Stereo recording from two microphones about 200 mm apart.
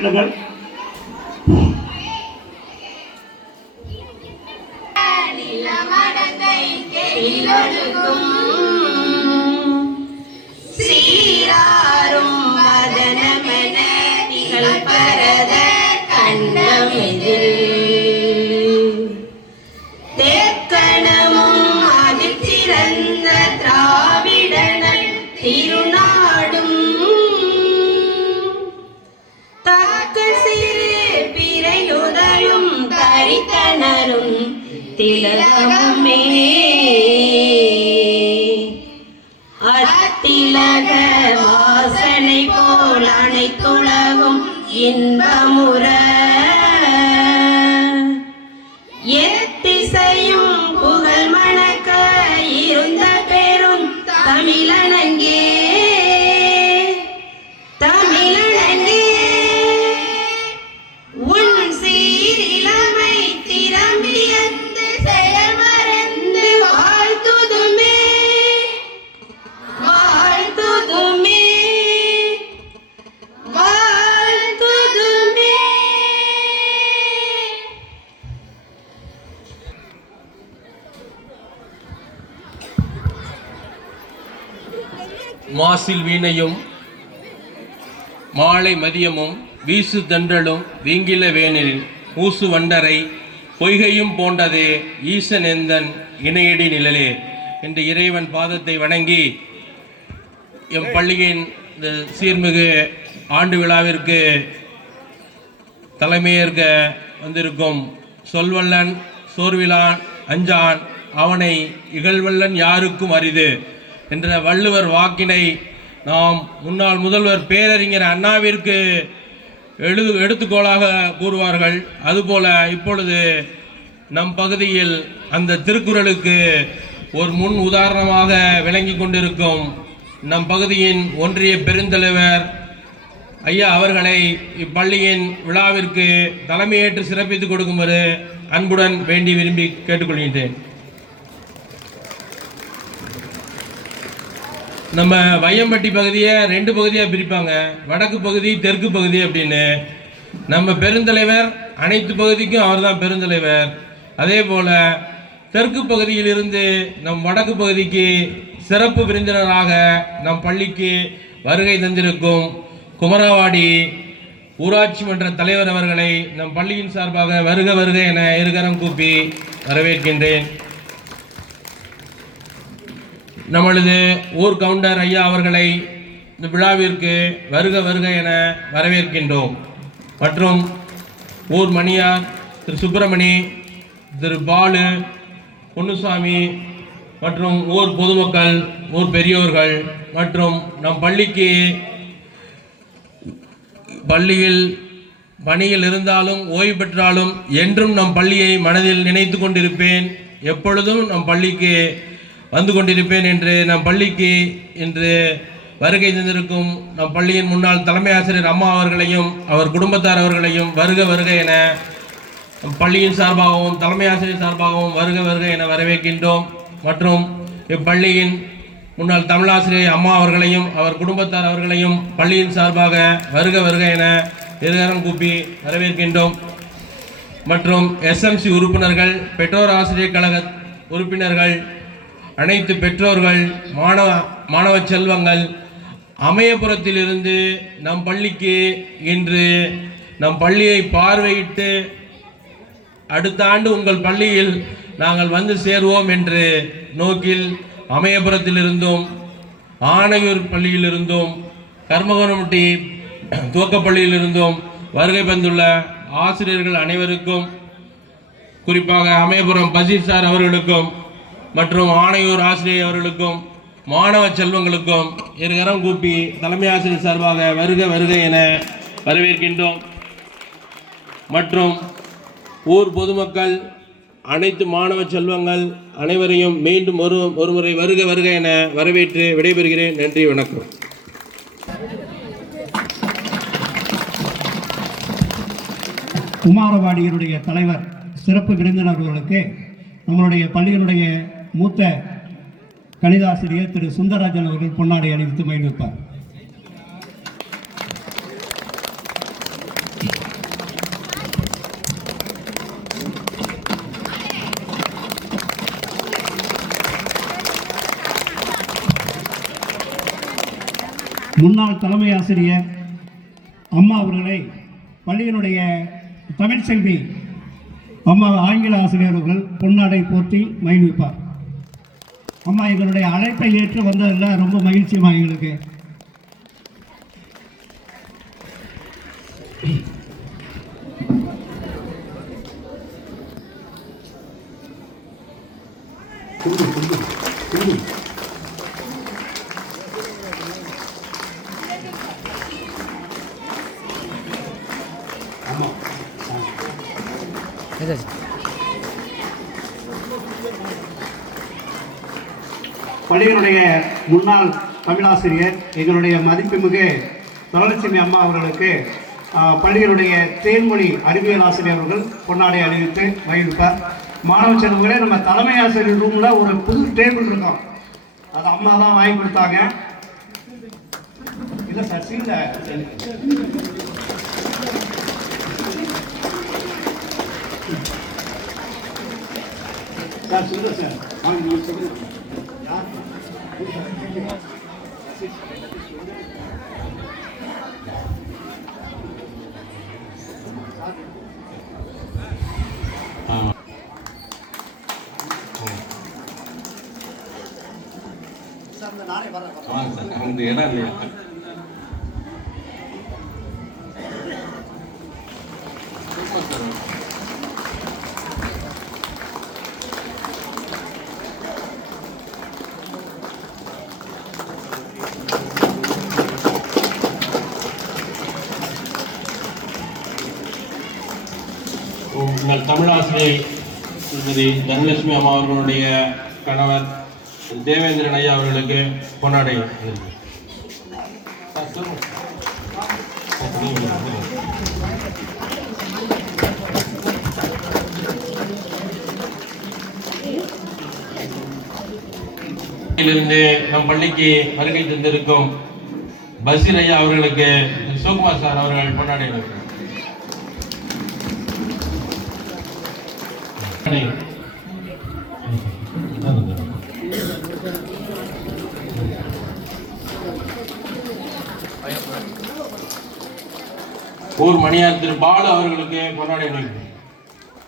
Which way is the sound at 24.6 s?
30° left (ahead or behind).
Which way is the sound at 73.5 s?
55° right (ahead or behind).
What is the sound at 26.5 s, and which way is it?
Music, 50° right (ahead or behind).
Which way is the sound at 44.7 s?
35° left (ahead or behind).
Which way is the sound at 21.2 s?
55° right (ahead or behind).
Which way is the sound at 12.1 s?
55° right (ahead or behind).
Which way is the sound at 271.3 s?
25° left (ahead or behind).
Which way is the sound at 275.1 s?
15° left (ahead or behind).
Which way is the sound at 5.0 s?
55° right (ahead or behind).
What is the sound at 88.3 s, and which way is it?
A man's voice, 65° right (ahead or behind).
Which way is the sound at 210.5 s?
60° right (ahead or behind).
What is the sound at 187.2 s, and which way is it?
A man's voice, 65° right (ahead or behind).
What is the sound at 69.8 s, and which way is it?
Music, 25° left (ahead or behind).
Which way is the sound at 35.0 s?
40° left (ahead or behind).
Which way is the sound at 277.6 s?
45° right (ahead or behind).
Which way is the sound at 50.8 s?
35° left (ahead or behind).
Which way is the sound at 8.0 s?
55° right (ahead or behind).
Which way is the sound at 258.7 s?
65° right (ahead or behind).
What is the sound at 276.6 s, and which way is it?
A man's voice, 20° right (ahead or behind).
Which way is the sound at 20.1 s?
55° right (ahead or behind).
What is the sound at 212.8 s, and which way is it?
A man's voice, 60° right (ahead or behind).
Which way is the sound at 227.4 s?
65° right (ahead or behind).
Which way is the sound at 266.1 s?
10° left (ahead or behind).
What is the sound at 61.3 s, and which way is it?
Child singing, 35° left (ahead or behind).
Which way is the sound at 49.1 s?
35° left (ahead or behind).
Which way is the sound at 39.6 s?
35° left (ahead or behind).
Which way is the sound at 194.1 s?
65° right (ahead or behind).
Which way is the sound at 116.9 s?
65° right (ahead or behind).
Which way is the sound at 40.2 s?
20° left (ahead or behind).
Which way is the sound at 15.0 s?
50° right (ahead or behind).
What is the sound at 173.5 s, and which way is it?
A man's voice, 65° right (ahead or behind).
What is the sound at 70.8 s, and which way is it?
Music, 25° right (ahead or behind).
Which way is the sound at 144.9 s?
65° right (ahead or behind).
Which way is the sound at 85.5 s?
70° right (ahead or behind).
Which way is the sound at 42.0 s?
30° left (ahead or behind).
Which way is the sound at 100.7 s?
65° right (ahead or behind).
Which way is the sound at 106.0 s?
65° right (ahead or behind).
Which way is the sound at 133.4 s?
65° right (ahead or behind).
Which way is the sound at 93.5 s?
70° right (ahead or behind).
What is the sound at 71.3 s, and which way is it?
Music, 50° right (ahead or behind).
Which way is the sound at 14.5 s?
55° right (ahead or behind).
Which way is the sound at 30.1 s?
50° right (ahead or behind).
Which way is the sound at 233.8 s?
65° right (ahead or behind).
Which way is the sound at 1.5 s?
40° right (ahead or behind).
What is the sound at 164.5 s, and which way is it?
A man's voice, 65° right (ahead or behind).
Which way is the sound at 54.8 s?
25° left (ahead or behind).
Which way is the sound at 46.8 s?
35° left (ahead or behind).